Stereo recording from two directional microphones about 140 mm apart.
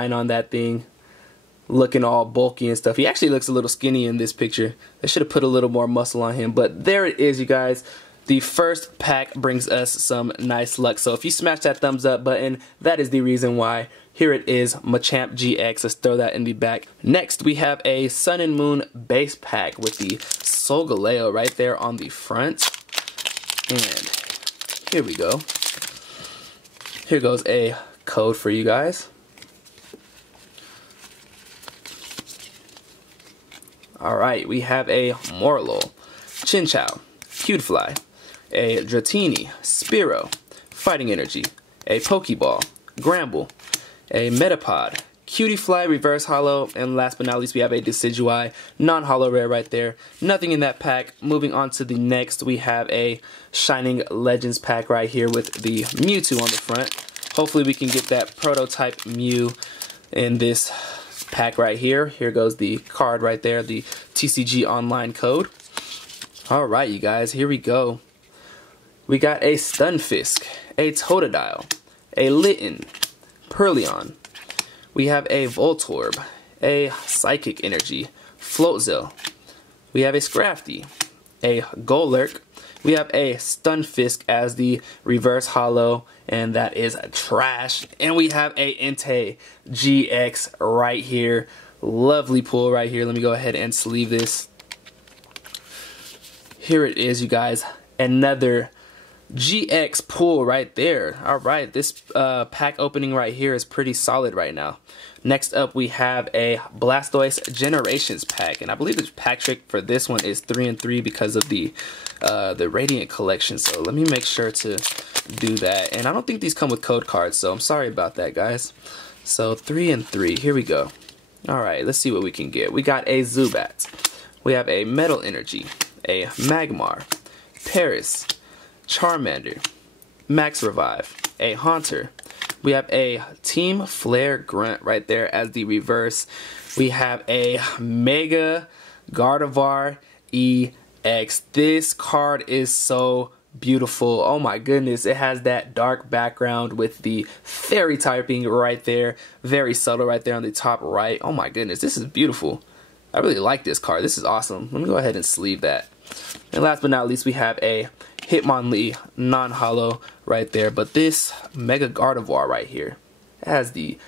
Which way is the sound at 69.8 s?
30° left (ahead or behind).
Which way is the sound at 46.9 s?
30° left (ahead or behind).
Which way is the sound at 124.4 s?
25° left (ahead or behind).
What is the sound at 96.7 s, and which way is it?
Speech, 30° left (ahead or behind).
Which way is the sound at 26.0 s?
35° left (ahead or behind).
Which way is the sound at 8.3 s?
30° left (ahead or behind).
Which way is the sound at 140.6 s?
30° left (ahead or behind).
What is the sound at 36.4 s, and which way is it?
Speech, 35° left (ahead or behind).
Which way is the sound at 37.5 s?
30° left (ahead or behind).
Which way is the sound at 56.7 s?
5° left (ahead or behind).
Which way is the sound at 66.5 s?
35° left (ahead or behind).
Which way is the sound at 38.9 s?
35° left (ahead or behind).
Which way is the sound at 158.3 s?
30° left (ahead or behind).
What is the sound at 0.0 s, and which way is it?
Speech, 15° left (ahead or behind).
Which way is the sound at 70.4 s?
30° left (ahead or behind).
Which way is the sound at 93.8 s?
35° left (ahead or behind).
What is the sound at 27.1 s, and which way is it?
Speech, 35° left (ahead or behind).